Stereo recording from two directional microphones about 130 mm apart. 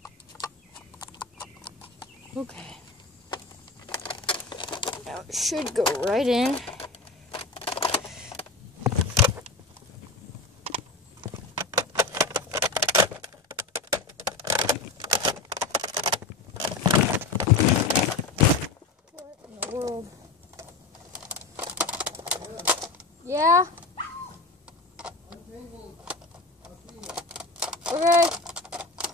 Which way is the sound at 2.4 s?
5° left (ahead or behind).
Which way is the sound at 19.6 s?
15° right (ahead or behind).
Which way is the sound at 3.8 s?
40° left (ahead or behind).